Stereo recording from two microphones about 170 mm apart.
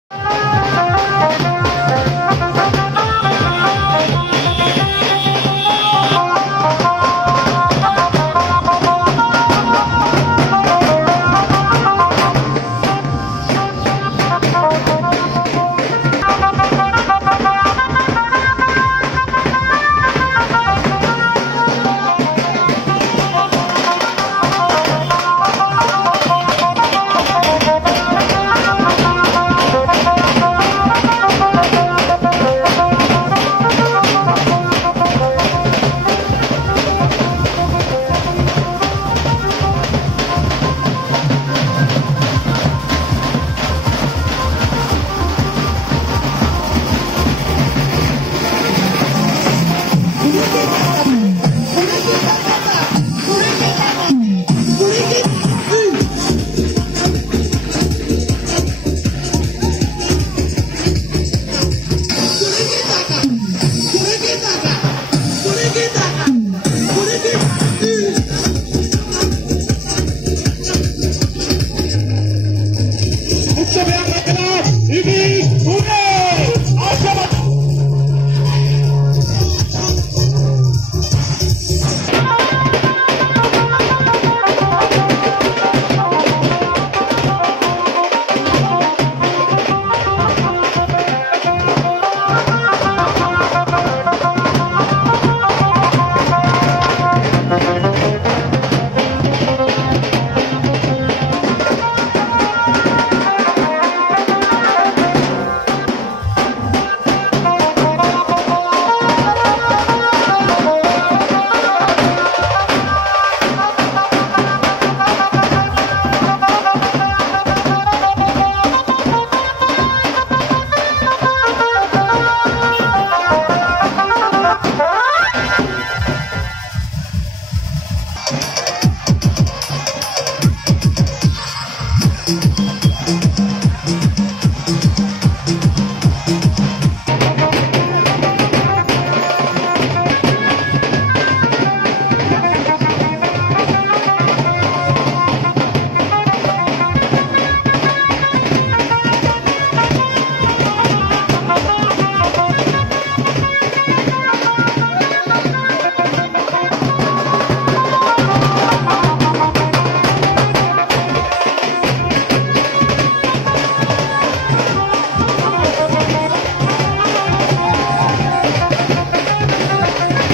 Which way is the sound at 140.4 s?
65° right (ahead or behind).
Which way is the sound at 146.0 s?
60° right (ahead or behind).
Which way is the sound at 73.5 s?
10° right (ahead or behind).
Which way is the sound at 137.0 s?
55° right (ahead or behind).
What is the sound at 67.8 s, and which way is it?
Music, centre (ahead or behind).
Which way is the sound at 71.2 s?
5° right (ahead or behind).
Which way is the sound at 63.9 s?
Centre (ahead or behind).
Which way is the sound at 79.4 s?
15° right (ahead or behind).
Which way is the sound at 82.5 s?
35° right (ahead or behind).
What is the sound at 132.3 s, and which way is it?
Music, 5° right (ahead or behind).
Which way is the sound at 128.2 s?
5° right (ahead or behind).